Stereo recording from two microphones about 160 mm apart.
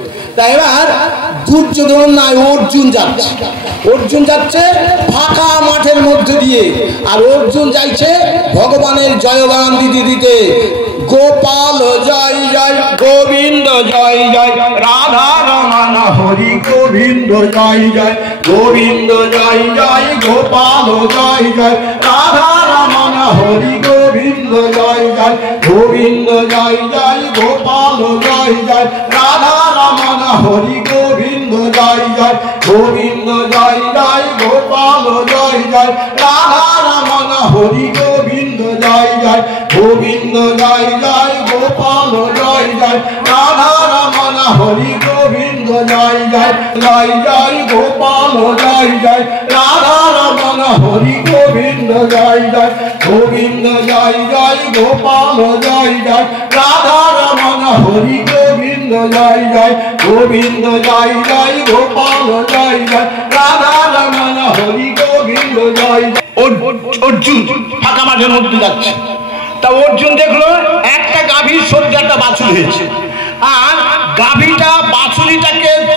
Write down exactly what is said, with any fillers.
তা এবার দুর্যোধন নাই, অর্জুন যাচ্ছে। অর্জুন যাচ্ছে ফাঁকা মাঠের মধ্যে দিয়ে, আর অর্জুন যাইছে ভগবানের জয়গান দিতে দিতে। গোপাল জয় জয়, গোবিন্দ জয় জয়, রাধা রমন হরি গোবিন্দ জয় জয়, গোবিন্দ জয় জয়, গোপাল জয় জয়, রাধা রমন হরি গোবিন্দ জয় জয়, গোবিন্দ জয় জয়, গোপাল জয় জয়, রাধা রমন হরি গোবিন্দ জয় জয়, গোবিন্দ জয় জয়, গোপাল জয় জয়, রাধা রমন হরি গোবিন্দ জয় জয়, গোবিন্দ জয় জয়, গোপাল জয় জয়, রাধা রমন হরি গোবিন্দ জয় জয়, জয় জয়, গোপাল জয় জয়, রাধা রমন হরি গোবিন্দ জয় জয়, গোবিন্দ জয় জয়, গোপাল জয় জয়, রাধা রমন হরি গোবিন্দ জয় জয়, গোবিন্দ জয় জয়, গোপাল জয় জয়, রাধা রমন হরি গোবিন্দ জয় জয়। অর্জুন ফাঁকা মাঠের মধ্যে যাচ্ছে। তা অর্জুন দেখলো একটা গাভীর সঙ্গে একটা বাছুর হয়েছে, আর গাভীটা বাছুরিটাকে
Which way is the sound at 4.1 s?
30° right (ahead or behind).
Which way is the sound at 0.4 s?
30° right (ahead or behind).